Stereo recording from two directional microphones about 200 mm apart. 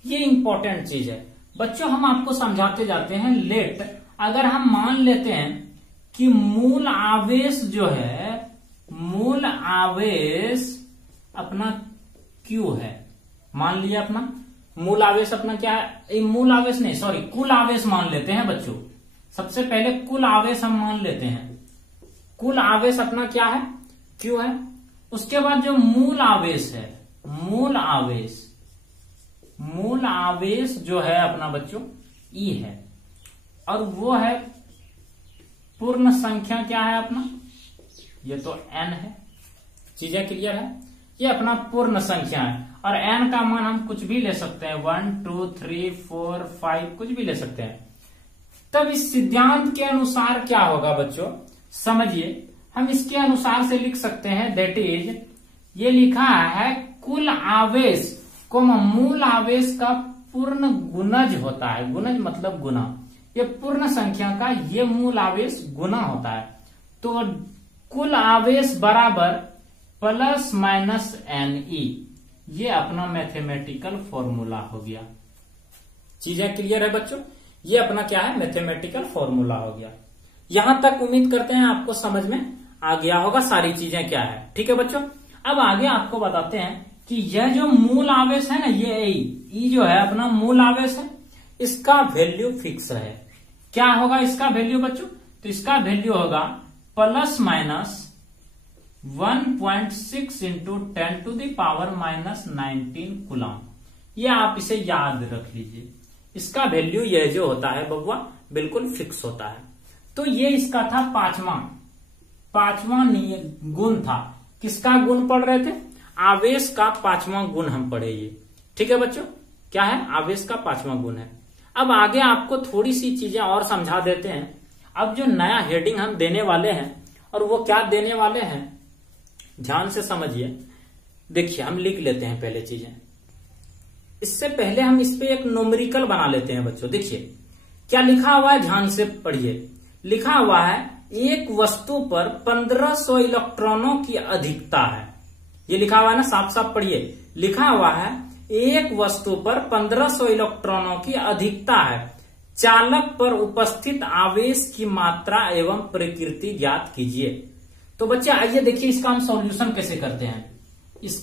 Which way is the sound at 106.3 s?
5° left (ahead or behind).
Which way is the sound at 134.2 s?
10° left (ahead or behind).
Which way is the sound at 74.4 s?
5° left (ahead or behind).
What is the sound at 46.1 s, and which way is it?
A woman's voice, centre (ahead or behind).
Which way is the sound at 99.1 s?
Centre (ahead or behind).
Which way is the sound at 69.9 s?
5° left (ahead or behind).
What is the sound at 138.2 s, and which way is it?
Speech, 15° left (ahead or behind).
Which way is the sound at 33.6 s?
10° left (ahead or behind).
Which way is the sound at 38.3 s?
5° left (ahead or behind).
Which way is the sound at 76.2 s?
20° left (ahead or behind).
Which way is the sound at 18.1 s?
15° left (ahead or behind).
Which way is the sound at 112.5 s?
20° left (ahead or behind).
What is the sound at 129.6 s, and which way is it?
Speech, 15° left (ahead or behind).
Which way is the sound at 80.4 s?
25° left (ahead or behind).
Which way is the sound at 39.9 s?
25° left (ahead or behind).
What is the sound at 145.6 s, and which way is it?
Speech, 15° left (ahead or behind).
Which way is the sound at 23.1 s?
20° left (ahead or behind).